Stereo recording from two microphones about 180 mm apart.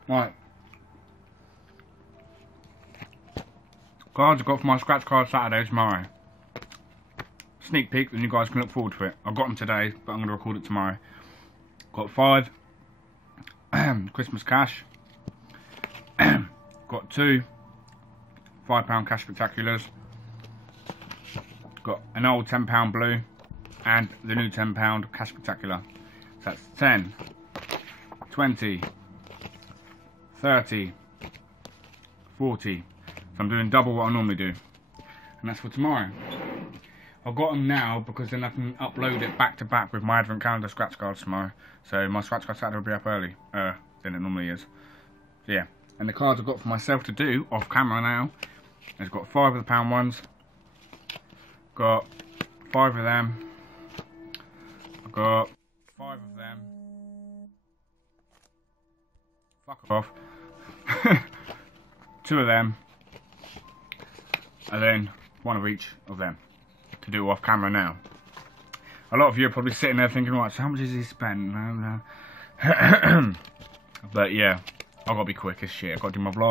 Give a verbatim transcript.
Right. Cards I've got for my scratch card Saturday tomorrow. Sneak peek, and you guys can look forward to it. I've got them today, but I'm going to record it tomorrow. Got five. Christmas cash. Got two. Five pound cash spectaculars. Got an old ten pound blue. And the new ten pound cash spectacular. So that's ten. twenty. thirty. forty. So I'm doing double what I normally do. And that's for tomorrow. I've got them now because then I can upload it back to back with my advent calendar scratch cards tomorrow. So my scratch card Saturday will be up early uh, than it normally is. So yeah. And the cards I've got for myself to do off camera now. I've got five of the pound ones. Got five of them. I've got five of them. Fuck off. Two of them. And then one of each of them. To do off camera now. A lot of you are probably sitting there thinking, right, so how much has he spent? But yeah, I've got to be quick as shit. I've got to do my vlog.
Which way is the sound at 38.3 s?
Centre (ahead or behind).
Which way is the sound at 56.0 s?
10° right (ahead or behind).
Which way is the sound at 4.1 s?
5° right (ahead or behind).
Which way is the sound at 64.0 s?
55° left (ahead or behind).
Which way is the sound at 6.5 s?
30° left (ahead or behind).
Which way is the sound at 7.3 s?
10° right (ahead or behind).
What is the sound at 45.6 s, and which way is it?
Speech, 25° right (ahead or behind).